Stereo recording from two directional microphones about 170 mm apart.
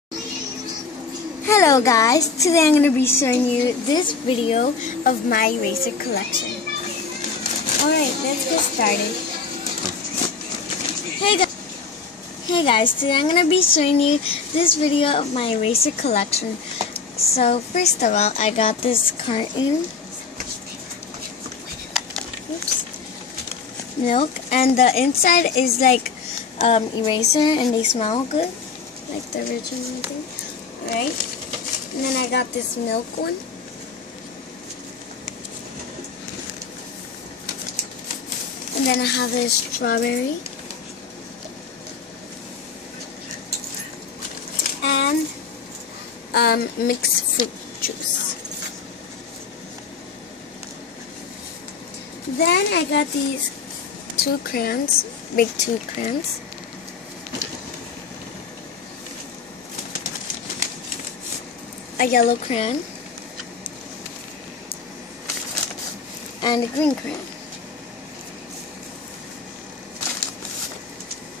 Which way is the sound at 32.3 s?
80° left.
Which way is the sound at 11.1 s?
30° left (ahead or behind).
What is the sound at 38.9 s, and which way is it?
Speech, 75° left (ahead or behind).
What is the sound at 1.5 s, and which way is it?
A woman's voice, 15° left (ahead or behind).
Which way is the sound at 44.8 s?
90° left.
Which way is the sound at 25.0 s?
50° left (ahead or behind).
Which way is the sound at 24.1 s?
35° left (ahead or behind).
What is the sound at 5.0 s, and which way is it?
A woman's voice, 55° left (ahead or behind).